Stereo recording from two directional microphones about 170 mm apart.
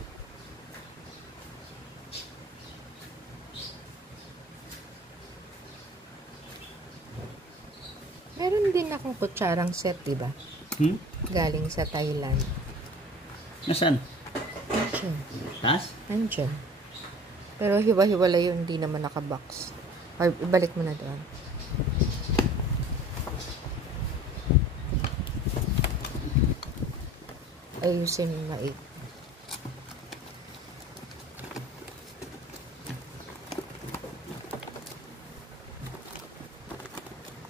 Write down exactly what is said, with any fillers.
Meron din akong kutsarang set, di ba? Hmm? Galing sa Thailand. Nasaan? Andiyan. Tas? Andiyan. Pero hiwa-hiwala yun, hindi naman nakabox. Or ibalik mo na doon. Ayusin yung maig.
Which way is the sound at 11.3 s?
20° right (ahead or behind).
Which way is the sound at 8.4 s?
20° right (ahead or behind).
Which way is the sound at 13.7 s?
35° left (ahead or behind).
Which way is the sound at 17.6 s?
15° right (ahead or behind).